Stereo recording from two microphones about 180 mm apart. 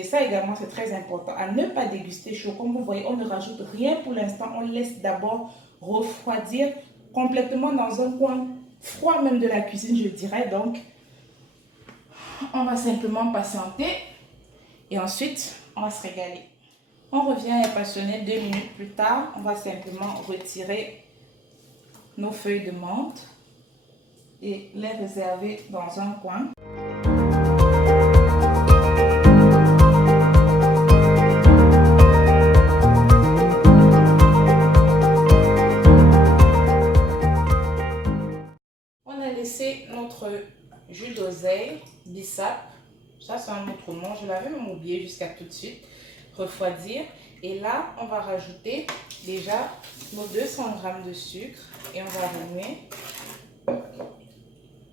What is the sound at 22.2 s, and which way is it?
Speech, 50° right (ahead or behind).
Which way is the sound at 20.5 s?
40° right (ahead or behind).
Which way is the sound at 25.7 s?
45° right (ahead or behind).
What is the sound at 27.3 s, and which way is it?
Music, centre (ahead or behind).